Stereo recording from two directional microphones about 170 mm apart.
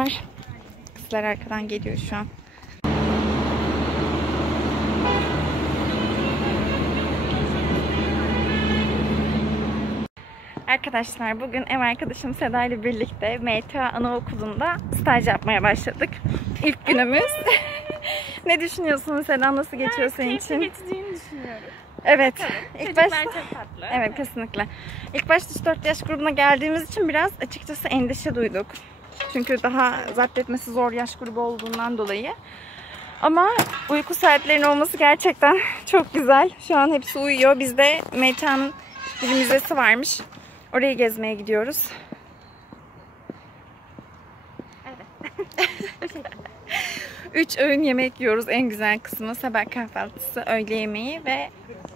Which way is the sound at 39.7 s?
5° left (ahead or behind).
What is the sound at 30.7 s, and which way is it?
Speech, centre (ahead or behind).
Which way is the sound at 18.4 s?
10° left (ahead or behind).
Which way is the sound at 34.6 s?
10° left (ahead or behind).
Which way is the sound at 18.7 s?
5° right (ahead or behind).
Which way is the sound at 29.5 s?
10° right (ahead or behind).